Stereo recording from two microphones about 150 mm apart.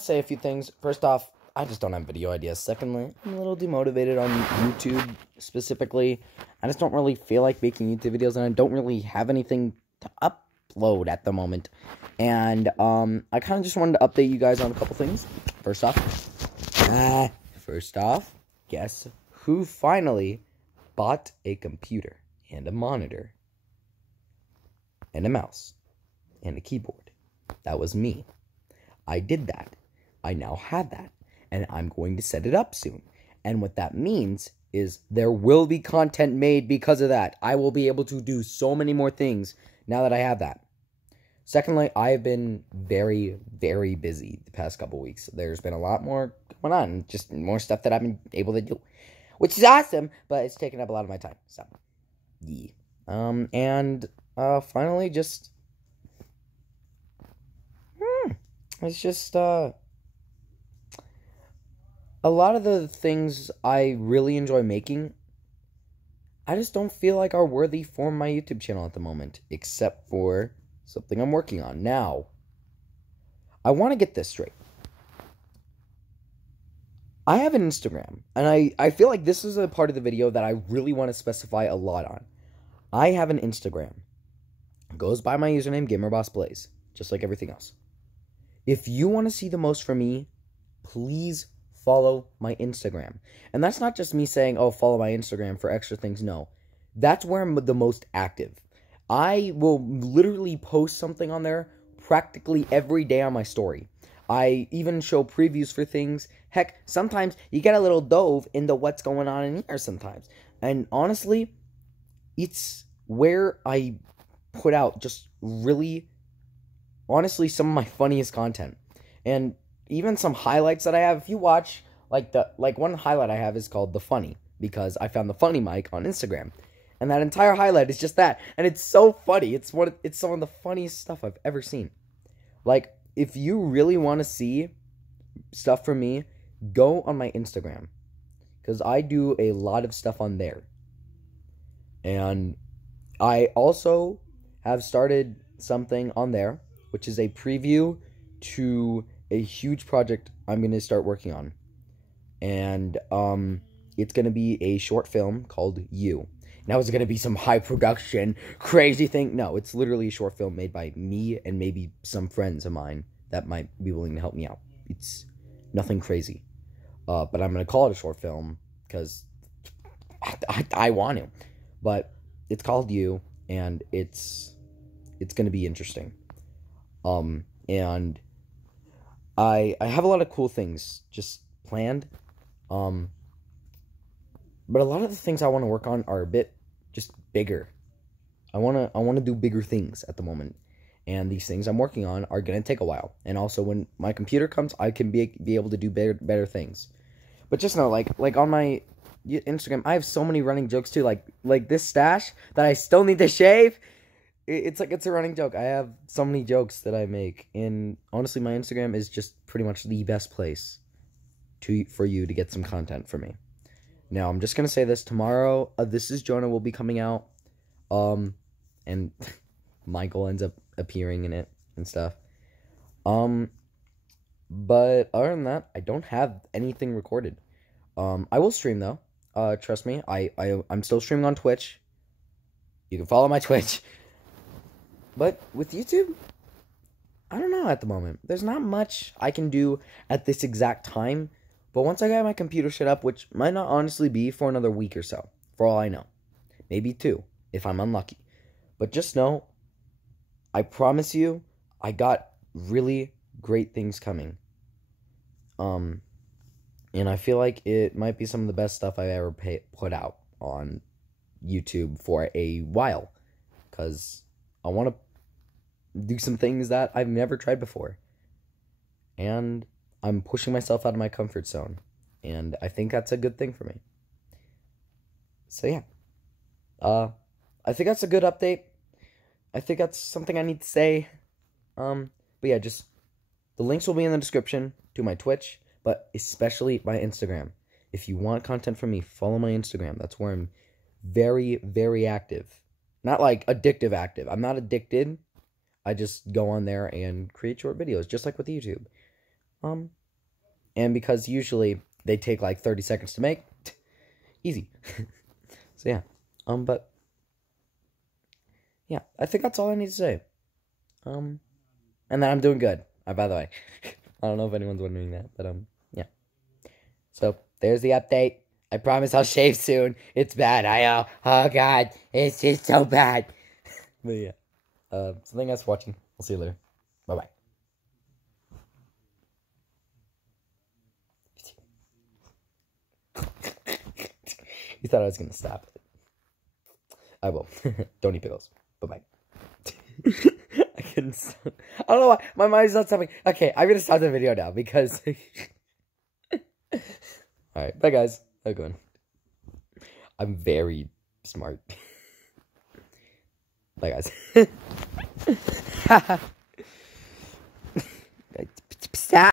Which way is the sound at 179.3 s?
Centre (ahead or behind).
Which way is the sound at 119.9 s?
10° left (ahead or behind).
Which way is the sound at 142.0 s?
10° left (ahead or behind).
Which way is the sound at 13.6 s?
15° left (ahead or behind).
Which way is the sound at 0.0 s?
Centre (ahead or behind).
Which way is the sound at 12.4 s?
55° left (ahead or behind).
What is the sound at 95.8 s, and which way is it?
Speech, 10° left (ahead or behind).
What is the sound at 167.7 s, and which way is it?
Speech, 10° left (ahead or behind).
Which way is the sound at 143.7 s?
10° left (ahead or behind).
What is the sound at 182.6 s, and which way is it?
Speech, 15° left (ahead or behind).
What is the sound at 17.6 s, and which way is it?
Speech, centre (ahead or behind).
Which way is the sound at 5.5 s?
5° left (ahead or behind).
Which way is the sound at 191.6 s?
10° left (ahead or behind).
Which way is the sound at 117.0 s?
5° left (ahead or behind).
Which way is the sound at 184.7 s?
15° left (ahead or behind).